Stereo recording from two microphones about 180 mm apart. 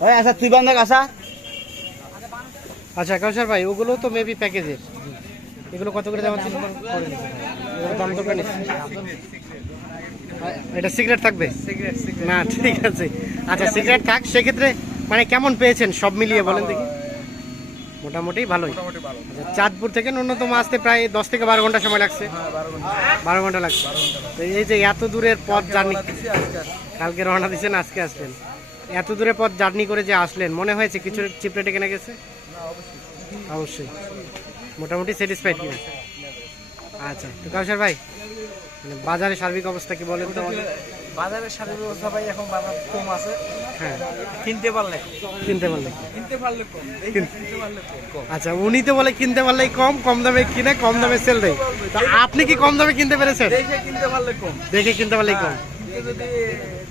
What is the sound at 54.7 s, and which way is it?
Speech, centre (ahead or behind).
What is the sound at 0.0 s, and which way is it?
Speech, 50° right (ahead or behind).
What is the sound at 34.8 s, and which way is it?
Speech, centre (ahead or behind).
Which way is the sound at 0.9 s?
10° right (ahead or behind).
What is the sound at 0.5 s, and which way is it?
Speech, 30° right (ahead or behind).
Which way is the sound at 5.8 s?
Centre (ahead or behind).